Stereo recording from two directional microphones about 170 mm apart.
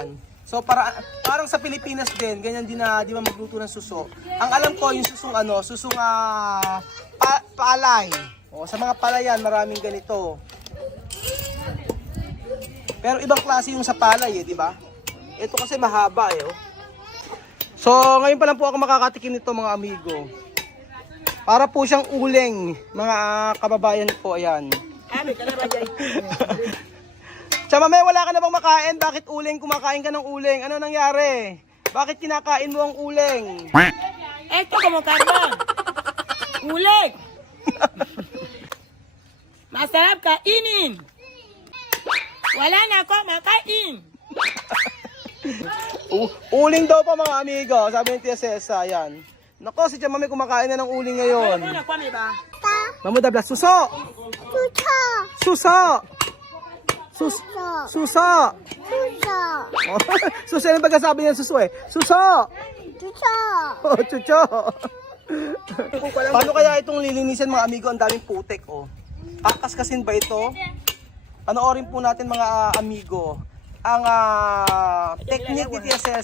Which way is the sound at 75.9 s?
5° right (ahead or behind).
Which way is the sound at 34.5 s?
45° right (ahead or behind).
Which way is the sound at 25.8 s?
10° right (ahead or behind).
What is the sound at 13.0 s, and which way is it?
Chopping, 5° right (ahead or behind).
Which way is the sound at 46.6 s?
10° right (ahead or behind).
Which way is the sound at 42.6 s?
50° right (ahead or behind).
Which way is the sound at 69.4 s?
Centre (ahead or behind).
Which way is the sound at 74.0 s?
Centre (ahead or behind).